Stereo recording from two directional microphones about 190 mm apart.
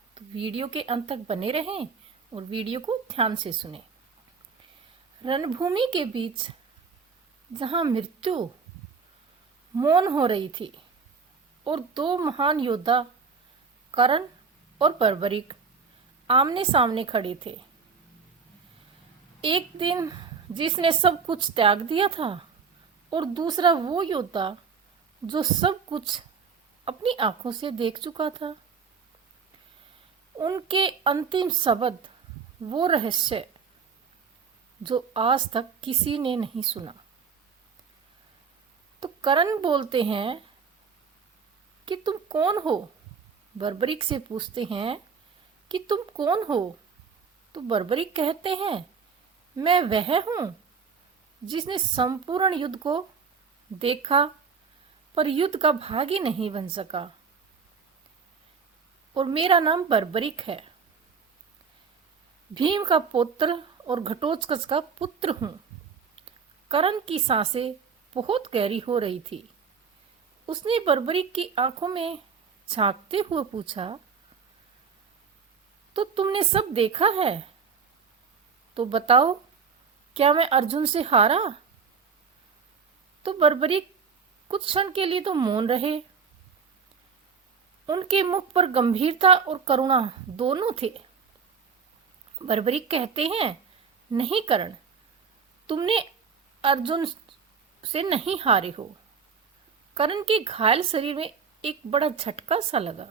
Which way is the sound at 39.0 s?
25° right (ahead or behind).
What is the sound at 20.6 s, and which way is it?
A woman's voice, 25° right (ahead or behind).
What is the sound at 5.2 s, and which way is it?
Speech, 25° right (ahead or behind).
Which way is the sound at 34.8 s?
25° right (ahead or behind).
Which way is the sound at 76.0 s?
30° right (ahead or behind).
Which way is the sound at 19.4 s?
25° right (ahead or behind).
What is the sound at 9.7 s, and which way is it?
Speech, 20° right (ahead or behind).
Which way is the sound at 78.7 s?
30° right (ahead or behind).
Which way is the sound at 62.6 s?
25° right (ahead or behind).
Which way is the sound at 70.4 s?
25° right (ahead or behind).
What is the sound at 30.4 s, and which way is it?
A woman's voice, 20° right (ahead or behind).